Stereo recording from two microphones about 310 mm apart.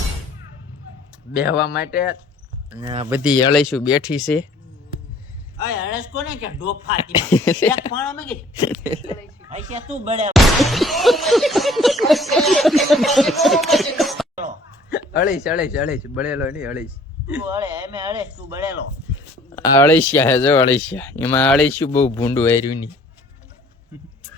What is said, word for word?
બેહવા માટે અને બધી અળેશું બેઠી છે. અય અળેશ કોને કે ડોપ ફાટી એક ફાણો મે કે આઈયા તું બડે અળેશ અળેશ અળેશ બળેલો નહીં અળેશ તું અળે એમે અળેશ તું બળેલો અળેશિયા હે જો અળેશિયા એમાં અળેશિયું બહુ ભૂંડું આવ્યું નહીં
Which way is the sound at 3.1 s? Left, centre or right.
Centre.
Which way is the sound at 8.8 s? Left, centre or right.
Centre.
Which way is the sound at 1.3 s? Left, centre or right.
Left.